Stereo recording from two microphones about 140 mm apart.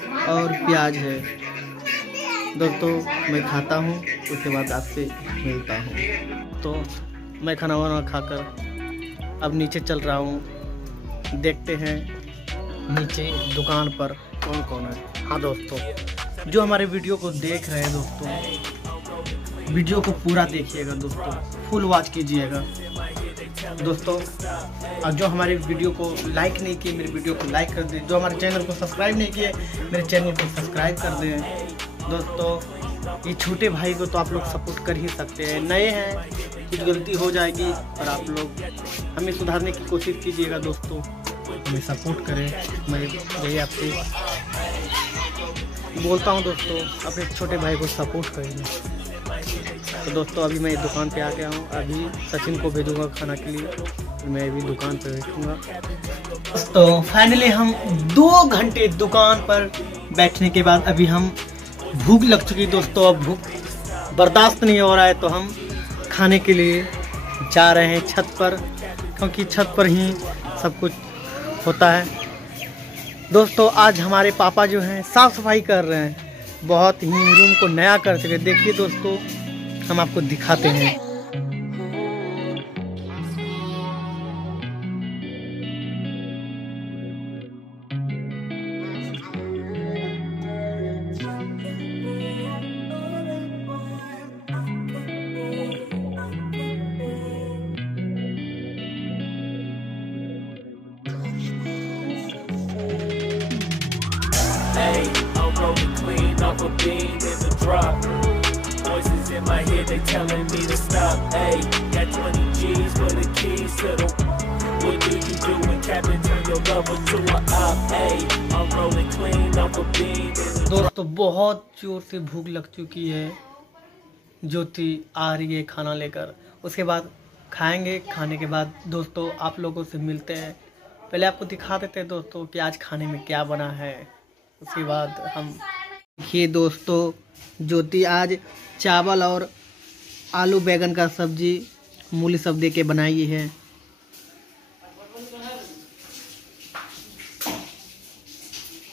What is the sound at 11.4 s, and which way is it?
Speech, 15° right (ahead or behind).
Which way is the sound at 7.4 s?
15° right (ahead or behind).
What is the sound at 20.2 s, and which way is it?
Speech, centre (ahead or behind).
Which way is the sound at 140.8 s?
5° right (ahead or behind).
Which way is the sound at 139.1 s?
25° right (ahead or behind).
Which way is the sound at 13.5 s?
Centre (ahead or behind).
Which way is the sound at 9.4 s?
15° right (ahead or behind).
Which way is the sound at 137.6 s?
20° right (ahead or behind).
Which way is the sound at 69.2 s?
10° right (ahead or behind).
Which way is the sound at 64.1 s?
5° right (ahead or behind).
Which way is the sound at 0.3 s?
5° right (ahead or behind).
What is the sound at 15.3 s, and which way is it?
Speech, centre (ahead or behind).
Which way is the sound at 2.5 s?
Centre (ahead or behind).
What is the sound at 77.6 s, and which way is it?
Speech, 10° right (ahead or behind).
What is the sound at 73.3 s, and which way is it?
A child's voice, 10° right (ahead or behind).